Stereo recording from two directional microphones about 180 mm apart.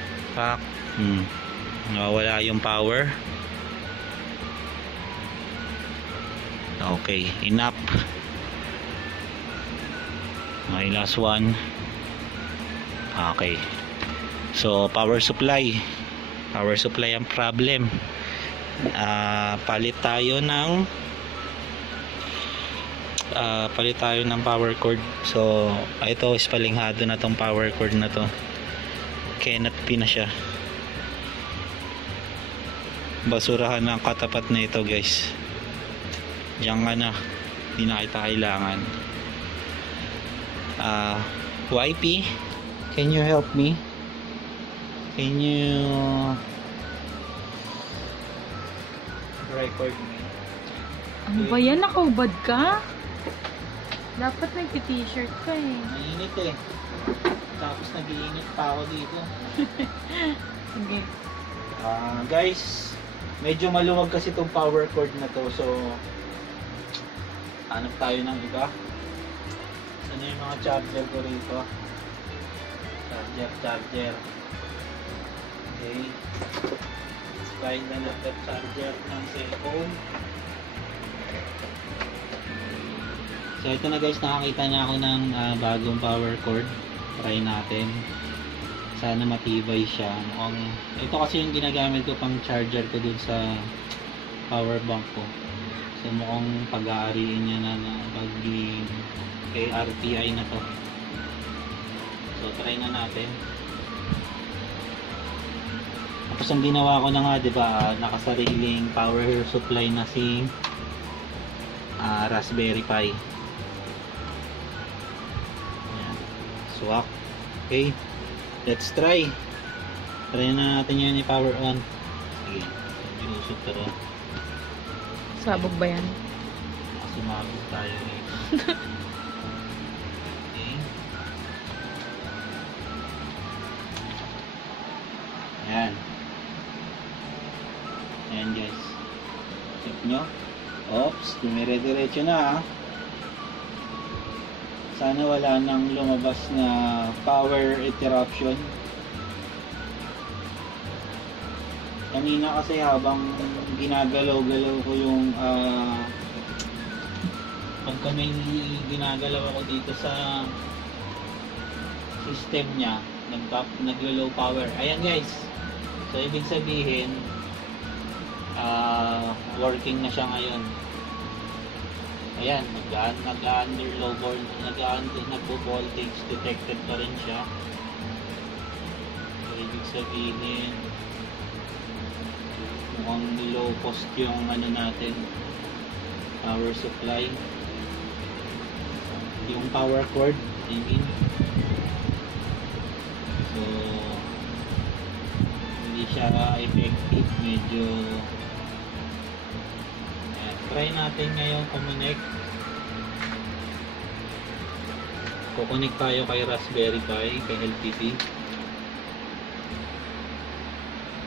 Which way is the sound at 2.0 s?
25° left (ahead or behind).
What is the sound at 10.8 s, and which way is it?
Speech, 5° right (ahead or behind).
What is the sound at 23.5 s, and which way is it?
A man's voice, centre (ahead or behind).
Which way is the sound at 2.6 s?
5° left (ahead or behind).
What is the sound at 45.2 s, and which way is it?
A man's voice, centre (ahead or behind).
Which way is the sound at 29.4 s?
Centre (ahead or behind).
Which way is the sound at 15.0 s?
Centre (ahead or behind).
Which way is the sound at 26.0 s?
Centre (ahead or behind).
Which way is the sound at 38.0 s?
5° right (ahead or behind).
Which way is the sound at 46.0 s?
15° left (ahead or behind).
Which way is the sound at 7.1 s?
Centre (ahead or behind).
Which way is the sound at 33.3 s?
Centre (ahead or behind).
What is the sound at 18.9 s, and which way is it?
Speech, 5° right (ahead or behind).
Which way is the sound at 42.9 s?
25° left (ahead or behind).